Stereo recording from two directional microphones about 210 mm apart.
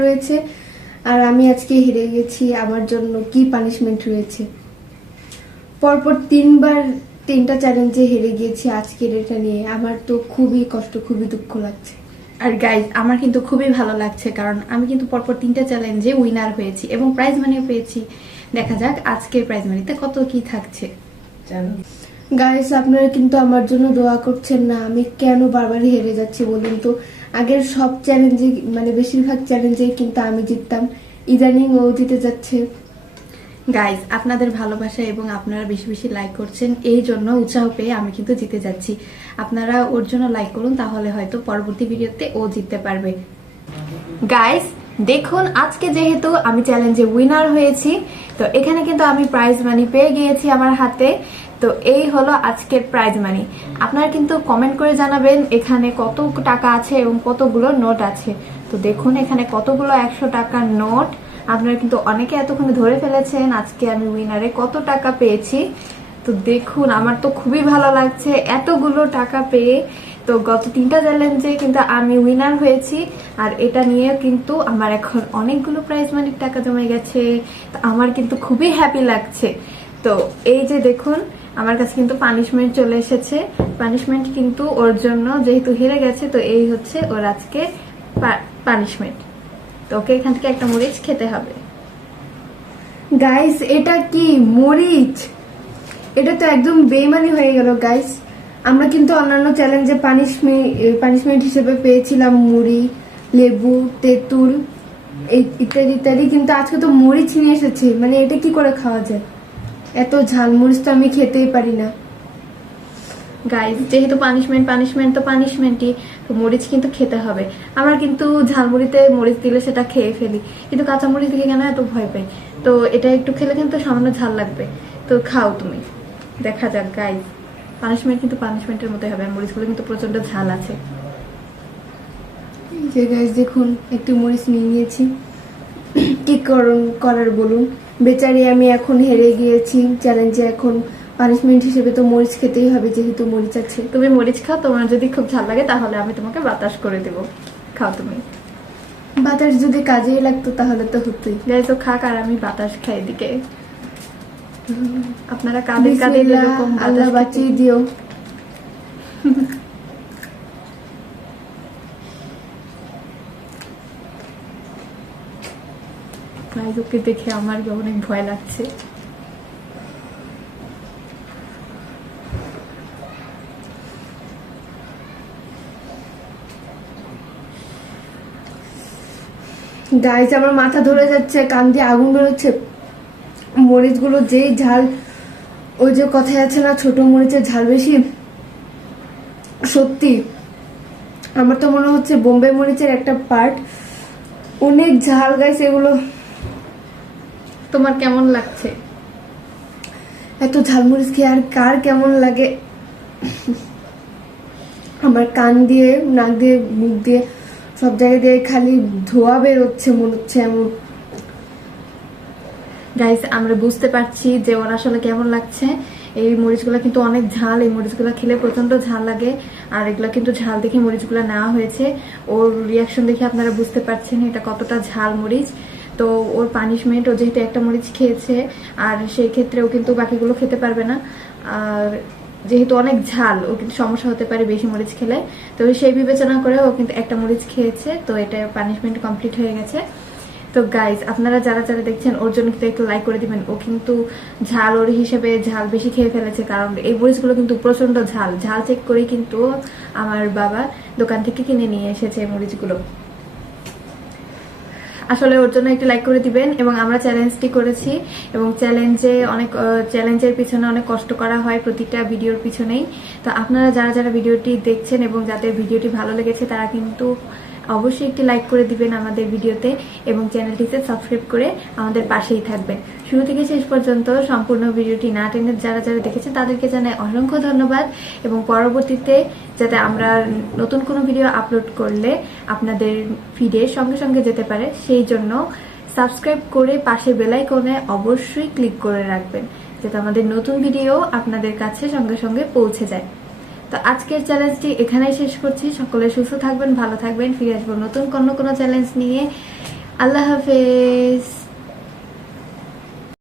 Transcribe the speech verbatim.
রয়েছে আর আমি আজকে হেরে গেছি, আমার জন্য কি পানিশমেন্ট রয়েছে। পরপর তিনবার তিনটা চ্যালেঞ্জে হেরে গিয়েছি আজকের এটা নিয়ে, আমার তো খুবই কষ্ট, খুবই দুঃখ লাগছে। আর গাইজ আমার কিন্তু খুবই ভালো লাগছে, কারণ আমি কিন্তু পরপর তিনটা চ্যালেঞ্জে উইনার হয়েছি এবং প্রাইজ মানিও পেয়েছি। দেখা যাক আজকের প্রাইজ মানিতে কত কি থাকছে। গাইজ আপনারা কিন্তু আমার জন্য দোয়া করছেন না, আমি কেন বারবার হেরে যাচ্ছি বলুন তো। আগের সব চ্যালেঞ্জে মানে বেশিরভাগ চ্যালেঞ্জে কিন্তু আমি জিততাম, ইদানিং ও জিতে যাচ্ছে। গাইজ আপনাদের ভালোবাসা এবং আপনারা বেশি বেশি লাইক করছেন, এই জন্য উৎসাহ পেয়ে আমি কিন্তু জিতে যাচ্ছি। আপনারা ওর জন্য লাইক করুন, তাহলে হয়তো পরবর্তী ভিডিওতে ও জিততে পারবে। গাইজ দেখুন আজকে যেহেতু আমি চ্যালেঞ্জে উইনার হয়েছি, তো এখানে কিন্তু আমি প্রাইজ মানি পেয়ে গিয়েছি আমার হাতে। তো এই হলো আজকের প্রাইজ মানি। আপনারা কিন্তু কমেন্ট করে জানাবেন এখানে কত টাকা আছে এবং কতগুলো নোট আছে। তো দেখুন এখানে কতগুলো একশো টাকার নোট। আপনারা কিন্তু অনেকে এতক্ষণে ধরে ফেলেছেন আজকে আমি উইনারে কত টাকা পেয়েছি। তো দেখুন আমার তো খুবই ভালো লাগছে এতগুলো টাকা পেয়ে। তো গত তিনটা চ্যালেঞ্জে কিন্তু আমি উইনার হয়েছি, আর এটা নিয়ে কিন্তু আমার এখন অনেকগুলো প্রাইজ মানির টাকা জমে গেছে। তো আমার কিন্তু খুবই হ্যাপি লাগছে। তো এই যে দেখুন আমার কাছে কিন্তু পানিশমেন্ট চলে এসেছে। পানিশমেন্ট কিন্তু ওর জন্য, যেহেতু হেরে গেছে, তো এই হচ্ছে ওর আজকে পানিশমেন্ট। তো ওকে এখান থেকে একটা মরিচ খেতে হবে। গাইস এটা কি মরিচ? এটা তো একদম বেইমানি হয়ে গেল গাইস। আমরা কিন্তু অন্যান্য চ্যালেঞ্জে পানিশমেন্ট পানিশমেন্ট হিসেবে পেয়েছিলাম মুড়ি, লেবু, তেঁতুল ইত্যাদি ইত্যাদি, কিন্তু আজকে তো মরিচ নিয়ে এসেছে। মানে এটা কি করে খাওয়া যায়? এত ঝাল মরিচ তো আমি খেতেই পারি না। গাইজ যেহেতু পানিশমেন্ট পানিশমেন্ট তো পানিশমেন্টই, তো মরিচ কিন্তু খেতে হবে। আমার কিন্তু ঝালমুড়িতে মরিচ দিলে সেটা খেয়ে ফেলি, কিন্তু কাঁচা মরিচ দিকে কেন এত ভয় পাই। তো এটা একটু খেলে কিন্তু সামান্য ঝাল লাগবে। তো খাও তুমি, দেখা যাক। গাইজ পানিশমেন্ট কিন্তু পানিশমেন্টের মতোই হবে, আর মরিচগুলো কিন্তু প্রচন্ড ঝাল আছে। যে গাইজ দেখুন একটু মরিচ নিয়ে নিয়েছি, কি করুন করার বলুন। বেচারি আমি এখন হেরে গিয়েছি চ্যালেঞ্জে, এখন পানিশমেন্ট হিসেবে তো মরিচ খেতেই হবে, যেহেতু মরিচ আছে। তুমি মরিচ খাও, তোমার যদি খুব ঝাল লাগে তাহলে আমি তোমাকে বাতাস করে দেব, খাও তুমি। বাতাস যদি কাজেই লাগতো তাহলে তো হতোই। যাই তো খাক, আর আমি বাতাস খাই এদিকে। আপনারা কাঁদে কাঁদে এরকম আল্লাহ বাঁচিয়ে দিও। ওকে দেখে আমার অনেক ভয় লাগছে। গাইস আমার মাথা ধরে যাচ্ছে, কান দিয়ে আগুন বেরোচ্ছে। মরিচগুলো যেই ঝাল, ওই যে কথায় আছে না ছোট মরিচের ঝাল বেশি, সত্যি আমার তো মনে হচ্ছে বোম্বে মরিচের একটা পার্ট। অনেক ঝাল গাইস এগুলো। তোমার কেমন লাগছে? এত ঝালমরিচ খেয়ে আর কার কেমন লাগে? আমার কান দিয়ে, নাক দিয়ে, মুখ দিয়ে, সব জায়গায় দিয়ে খালি ধোয়া বেরোচ্ছে মনে হচ্ছে এমন। গাইস আমরা বুঝতে পারছি যে ওর আসলে কেমন লাগছে। এই মরিচগুলো কিন্তু অনেক ঝাল, এই মরিচগুলো খেলে প্রচন্ড ঝাল লাগে। আর এগুলো কিন্তু ঝাল দেখে মরিচগুলো নেওয়া হয়েছে। ওর রিয়াকশন দেখে আপনারা বুঝতে পারছেন এটা কতটা ঝাল মরিচ। তো ওর পানিশমেন্ট, ও যেহেতু একটা মরিচ খেয়েছে আর সেই ক্ষেত্রে ও কিন্তু বাকিগুলো খেতে পারবে না। আর যেহেতু অনেক ঝাল, ও কিন্তু সমস্যা হতে পারে বেশি মরিচ খেলে। তো সেই বিবেচনা করে ও কিন্তু একটা মরিচ খেয়েছে। তো এটা পানিশমেন্ট কমপ্লিট হয়ে গেছে। তো গাইজ আপনারা যারা যারা দেখছেন ওর জন্য কিন্তু একটু লাইক করে দিবেন। ও কিন্তু ঝাল ওর হিসেবে ঝাল বেশি খেয়ে ফেলেছে, কারণ এই মরিচগুলো কিন্তু প্রচন্ড ঝাল। ঝাল চেক করে কিন্তু আমার বাবা দোকান থেকে কিনে নিয়ে এসেছে এই মরিচগুলো। আসলে ওর জন্য একটু লাইক করে দিবেন। এবং আমরা চ্যালেঞ্জটি করেছি, এবং চ্যালেঞ্জে অনেক চ্যালেঞ্জের পিছনে অনেক কষ্ট করা হয় প্রতিটা ভিডিওর পিছনেই। তো আপনারা যারা যারা ভিডিওটি দেখছেন এবং যাদের ভিডিওটি ভালো লেগেছে তারা কিন্তু অবশ্যই একটি লাইক করে দিবেন আমাদের ভিডিওতে, এবং চ্যানেলটিতে সাবস্ক্রাইব করে আমাদের পাশেই থাকবেন। শুরু থেকে শেষ পর্যন্ত সম্পূর্ণ ভিডিওটি না টেনে যারা যারা দেখেছেন তাদেরকে জানাই অসংখ্য ধন্যবাদ। এবং পরবর্তীতে যাতে আমরা নতুন কোনো ভিডিও আপলোড করলে আপনাদের ফিডে সঙ্গে সঙ্গে যেতে পারে, সেই জন্য সাবস্ক্রাইব করে পাশে বেল আইকনে অবশ্যই ক্লিক করে রাখবেন, যাতে আমাদের নতুন ভিডিও আপনাদের কাছে সঙ্গে সঙ্গে পৌঁছে যায়। তো আজকের চ্যালেঞ্জটি এখানেই শেষ করছি। সকলে সুস্থ থাকবেন, ভালো থাকবেন। ফিরে আসবো নতুন কোনো কোনো চ্যালেঞ্জ নিয়ে। আল্লাহ হাফেজ।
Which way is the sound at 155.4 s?
10° right (ahead or behind).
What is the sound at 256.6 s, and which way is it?
A woman's voice, 10° right (ahead or behind).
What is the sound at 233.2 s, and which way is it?
A woman's voice, 5° right (ahead or behind).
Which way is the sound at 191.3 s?
15° left (ahead or behind).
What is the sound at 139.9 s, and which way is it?
A woman's voice, 15° left (ahead or behind).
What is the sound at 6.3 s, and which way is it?
A woman's voice, 15° left (ahead or behind).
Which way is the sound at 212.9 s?
10° right (ahead or behind).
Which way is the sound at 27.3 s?
15° left (ahead or behind).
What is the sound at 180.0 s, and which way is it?
A woman's voice, 15° left (ahead or behind).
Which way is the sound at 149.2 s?
15° left (ahead or behind).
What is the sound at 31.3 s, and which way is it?
A woman's voice, 15° left (ahead or behind).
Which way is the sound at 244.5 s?
5° right (ahead or behind).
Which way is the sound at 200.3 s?
15° left (ahead or behind).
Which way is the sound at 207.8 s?
15° left (ahead or behind).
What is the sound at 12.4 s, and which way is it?
A woman's voice, 5° right (ahead or behind).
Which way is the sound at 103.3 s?
15° left (ahead or behind).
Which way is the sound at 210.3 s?
15° left (ahead or behind).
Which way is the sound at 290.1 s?
10° right (ahead or behind).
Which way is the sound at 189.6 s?
15° left (ahead or behind).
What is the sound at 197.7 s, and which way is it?
A woman's voice, 5° right (ahead or behind).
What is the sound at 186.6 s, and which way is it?
A woman's voice, 15° left (ahead or behind).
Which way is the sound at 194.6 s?
10° left (ahead or behind).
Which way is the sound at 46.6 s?
10° right (ahead or behind).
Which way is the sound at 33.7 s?
5° right (ahead or behind).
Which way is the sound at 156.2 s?
15° left (ahead or behind).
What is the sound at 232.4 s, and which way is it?
A woman's voice, 5° right (ahead or behind).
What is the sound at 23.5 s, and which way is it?
A woman's voice, 15° left (ahead or behind).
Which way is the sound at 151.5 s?
5° right (ahead or behind).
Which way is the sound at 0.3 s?
15° left (ahead or behind).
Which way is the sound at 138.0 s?
15° left (ahead or behind).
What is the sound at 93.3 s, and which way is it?
A woman's voice, 15° left (ahead or behind).